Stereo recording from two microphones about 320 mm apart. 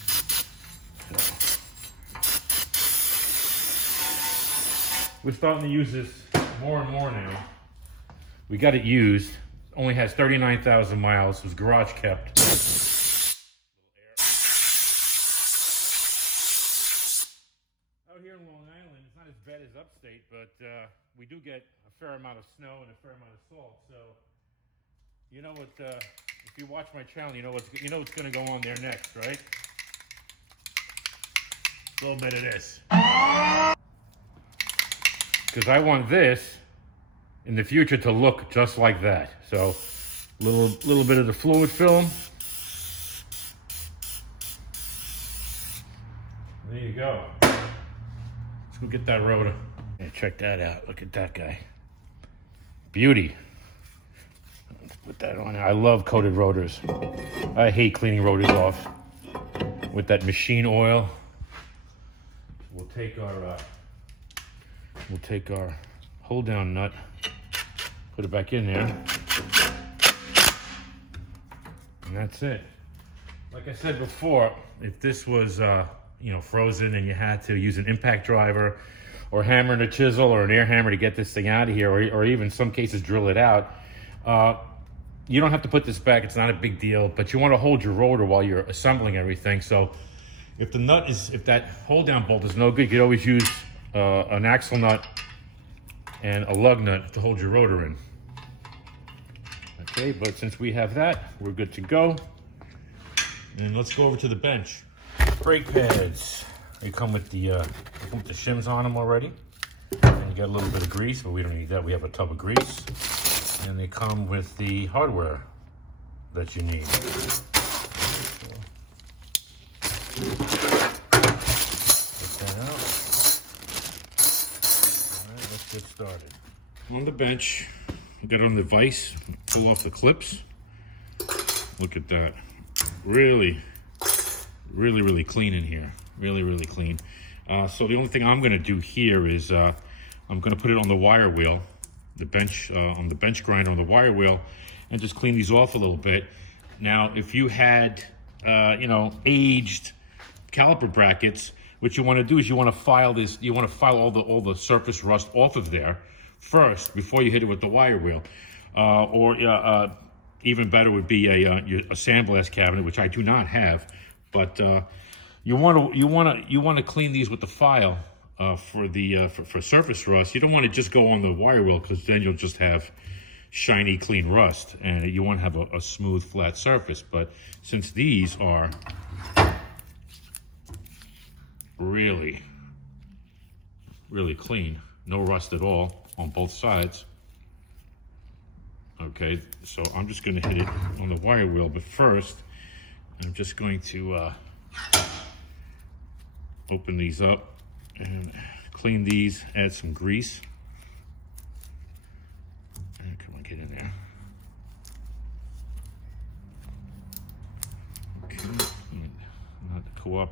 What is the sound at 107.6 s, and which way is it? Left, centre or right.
Speech, centre.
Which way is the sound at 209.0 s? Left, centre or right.
Centre.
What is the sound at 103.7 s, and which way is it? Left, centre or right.
Speech, right.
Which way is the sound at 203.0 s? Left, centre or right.
Left.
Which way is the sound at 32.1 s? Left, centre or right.
Right.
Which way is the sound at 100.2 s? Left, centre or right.
Right.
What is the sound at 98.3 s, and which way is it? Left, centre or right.
Mechanisms, centre.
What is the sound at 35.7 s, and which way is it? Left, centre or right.
Speech, right.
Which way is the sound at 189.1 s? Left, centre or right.
Centre.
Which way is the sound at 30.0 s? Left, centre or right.
Centre.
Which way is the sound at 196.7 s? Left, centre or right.
Left.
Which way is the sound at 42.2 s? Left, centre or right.
Centre.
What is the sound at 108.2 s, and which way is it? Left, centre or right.
Speech, centre.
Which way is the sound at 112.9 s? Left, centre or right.
Centre.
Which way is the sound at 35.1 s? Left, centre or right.
Centre.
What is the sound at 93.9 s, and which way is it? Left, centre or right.
Speech, right.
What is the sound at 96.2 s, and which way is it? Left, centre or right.
Speech, right.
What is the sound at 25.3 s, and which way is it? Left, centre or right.
Speech, right.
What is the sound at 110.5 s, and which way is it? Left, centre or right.
Speech, centre.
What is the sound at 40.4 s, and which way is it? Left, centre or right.
Speech, right.